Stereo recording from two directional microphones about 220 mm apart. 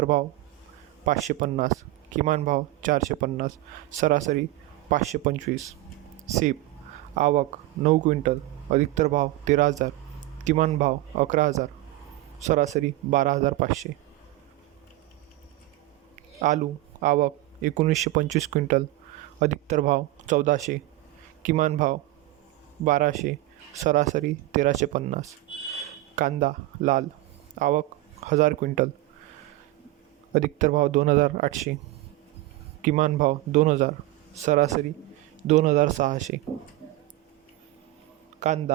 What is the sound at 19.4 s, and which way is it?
Speech, 35° right (ahead or behind).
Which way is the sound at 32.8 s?
35° right (ahead or behind).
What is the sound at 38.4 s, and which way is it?
Speech, 30° right (ahead or behind).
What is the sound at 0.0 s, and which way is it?
Speech, 35° right (ahead or behind).